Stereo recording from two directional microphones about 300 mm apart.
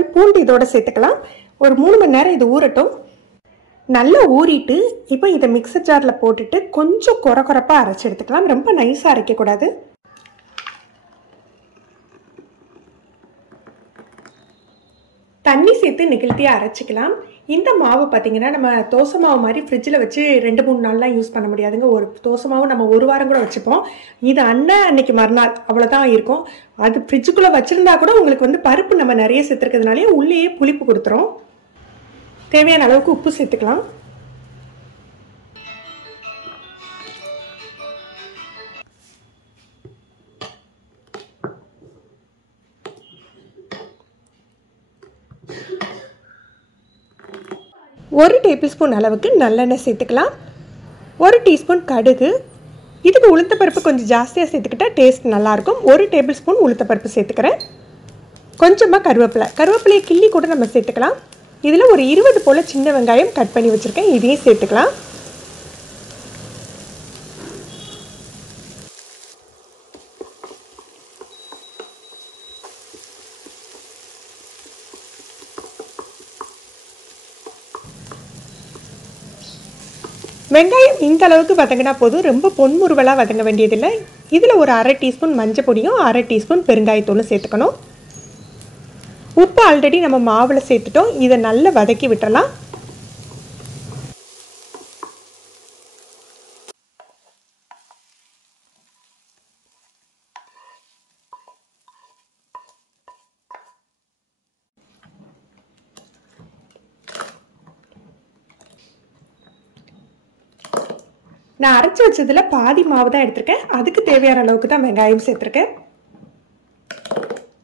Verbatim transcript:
பூண்டு இதோட சேர்த்துக்கலாம். ஒரு மூணு மணி நேரம் இது ஊறட்டும். நல்லா ஊறிட்டு இப்போ இதை மிக்சர் ஜாரில் போட்டுட்டு கொஞ்சம் குறை குறைப்பாக அரைச்சி எடுத்துக்கலாம். ரொம்ப நைஸாக அரைக்கக்கூடாது. தண்ணி சேர்த்து நெகிழ்த்தியாக அரைச்சிக்கலாம். இந்த மாவு பார்த்தீங்கன்னா நம்ம தோசை மாவு மாதிரி ஃப்ரிட்ஜில் வச்சு ரெண்டு மூணு நாள்லாம் யூஸ் பண்ண முடியாதுங்க. ஒரு தோசை மாவு நம்ம ஒரு வாரம் கூட வச்சுப்போம். இது அண்ணன் அன்னைக்கு மறுநாள் அவ்வளோதான் இருக்கும். அது ஃப்ரிட்ஜுக்குள்ளே வச்சுருந்தா கூட உங்களுக்கு வந்து பருப்பு நம்ம நிறைய சேர்த்துருக்கிறதுனாலே உள்ளேயே புளிப்பு கொடுத்துரும். தேவையான அளவுக்கு உப்பு சேர்த்துக்கலாம். ஒரு டேபிள் ஸ்பூன் அளவுக்கு நல்லெண்ணெய் சேர்த்துக்கலாம். ஒரு டீஸ்பூன் கடுகு. இதுக்கு உளுத்தப்பருப்பு கொஞ்சம் ஜாஸ்தியாக சேர்த்துக்கிட்டா டேஸ்ட் நல்லாயிருக்கும். ஒரு டேபிள் ஸ்பூன் உளுத்தப்பருப்பு சேர்த்துக்கிறேன். கொஞ்சமாக கருவேப்பிலை. கருவேப்பிலையை கிள்ளி கூட நம்ம சேர்த்துக்கலாம். இதில் ஒரு இருபது போல் சின்ன வெங்காயம் கட் பண்ணி வச்சுருக்கேன். இதையும் சேர்த்துக்கலாம். வெங்காயம் இந்த அளவுக்கு வதங்கினா போதும். ரொம்ப பொன்முறுவலாக வதங்க வேண்டியதில்லை. இதில் ஒரு அரை டீஸ்பூன் மஞ்சள் பொடியும் அரை டீஸ்பூன் பெருங்காயத்தூளும் சேர்த்துக்கணும். உப்பு ஆல்ரெடி நம்ம மாவில் சேர்த்துட்டோம். இதை நல்லா வதக்கி விட்டுறலாம். நான் அரைச்சி வச்சதில் பாதி மாவு தான் எடுத்திருக்கேன். அதுக்கு தேவையான அளவுக்கு தான் வெங்காயம் சேர்த்துருக்கேன்.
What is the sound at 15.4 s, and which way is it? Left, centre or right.
Speech, right.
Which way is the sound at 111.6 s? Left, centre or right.
Right.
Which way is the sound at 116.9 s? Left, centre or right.
Centre.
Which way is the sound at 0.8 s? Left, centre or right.
Centre.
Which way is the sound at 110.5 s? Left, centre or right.
Centre.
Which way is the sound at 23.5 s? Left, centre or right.
Right.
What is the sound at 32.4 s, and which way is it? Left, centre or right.
A woman's voice, centre.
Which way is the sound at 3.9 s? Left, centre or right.
Centre.